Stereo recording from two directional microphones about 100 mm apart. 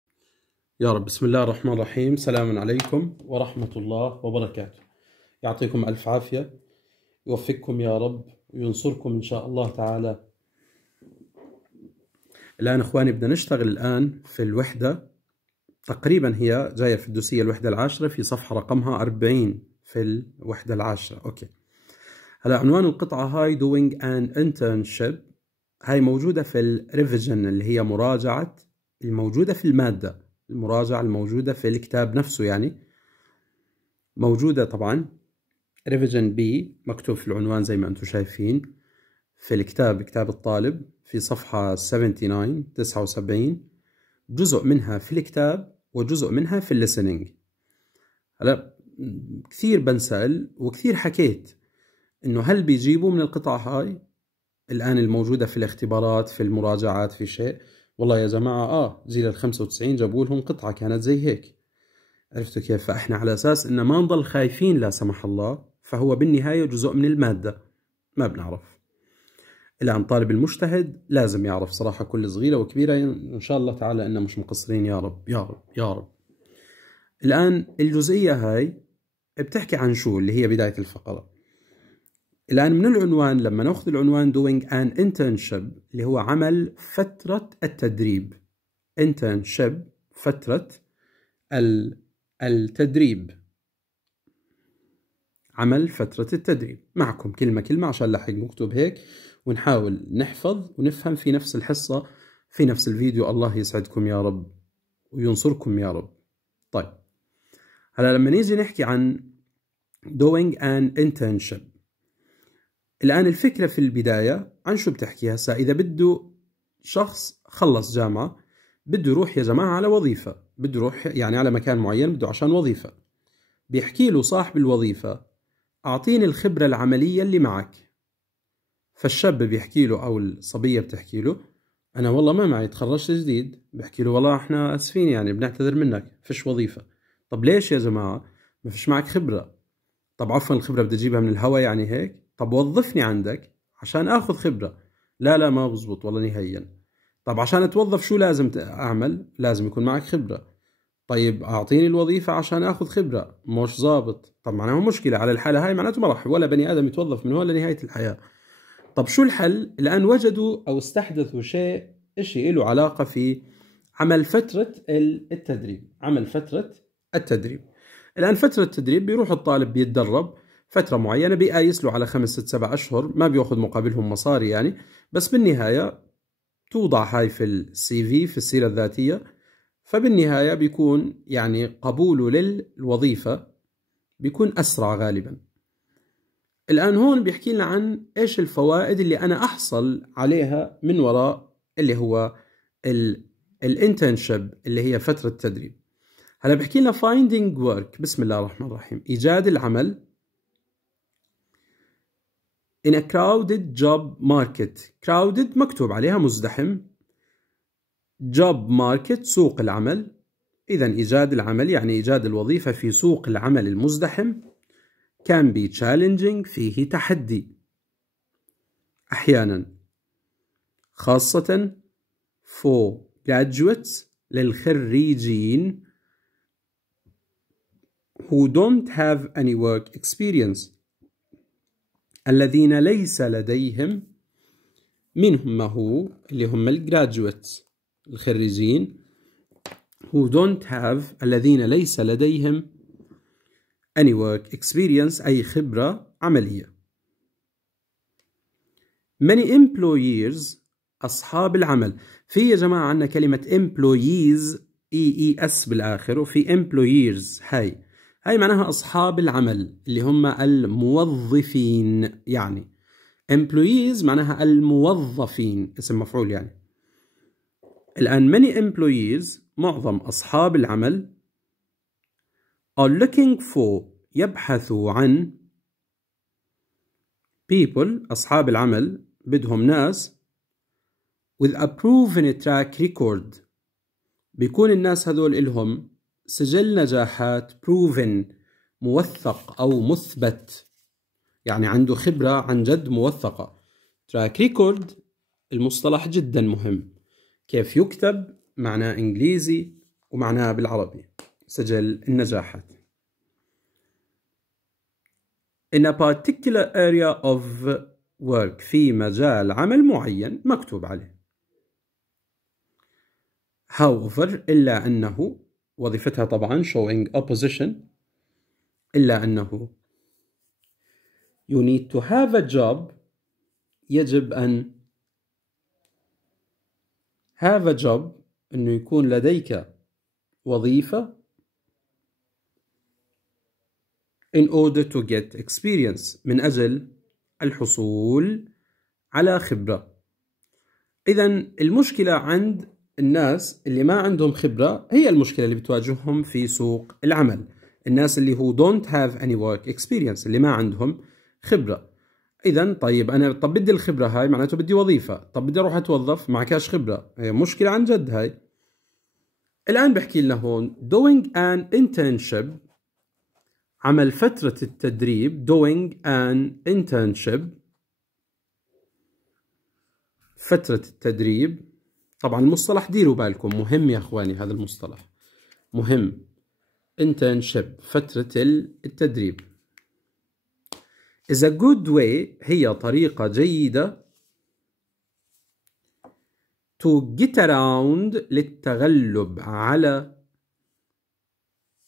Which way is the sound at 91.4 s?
Centre (ahead or behind).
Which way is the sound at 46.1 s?
30° left (ahead or behind).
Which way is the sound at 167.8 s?
20° left (ahead or behind).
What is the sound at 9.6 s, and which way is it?
Speech, 55° left (ahead or behind).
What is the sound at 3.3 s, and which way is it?
Speech, 55° left (ahead or behind).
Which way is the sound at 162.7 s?
40° left (ahead or behind).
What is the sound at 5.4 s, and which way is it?
Speech, 50° left (ahead or behind).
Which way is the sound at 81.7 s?
35° left (ahead or behind).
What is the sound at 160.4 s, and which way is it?
Speech, 65° left (ahead or behind).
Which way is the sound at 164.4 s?
85° left.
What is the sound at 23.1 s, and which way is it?
Speech, 30° left (ahead or behind).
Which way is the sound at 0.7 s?
10° left (ahead or behind).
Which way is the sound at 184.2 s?
15° left (ahead or behind).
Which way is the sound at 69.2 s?
25° left (ahead or behind).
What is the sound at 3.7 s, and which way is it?
Speech, 75° left (ahead or behind).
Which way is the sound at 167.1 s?
40° left (ahead or behind).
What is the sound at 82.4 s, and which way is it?
Speech, 30° left (ahead or behind).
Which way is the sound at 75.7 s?
10° left (ahead or behind).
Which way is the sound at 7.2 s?
75° left (ahead or behind).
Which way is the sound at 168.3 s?
35° left (ahead or behind).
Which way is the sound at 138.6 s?
35° left (ahead or behind).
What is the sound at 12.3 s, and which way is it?
Speech, 20° left (ahead or behind).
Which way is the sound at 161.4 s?
80° left.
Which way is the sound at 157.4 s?
40° left (ahead or behind).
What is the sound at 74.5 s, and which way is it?
Speech, 30° left (ahead or behind).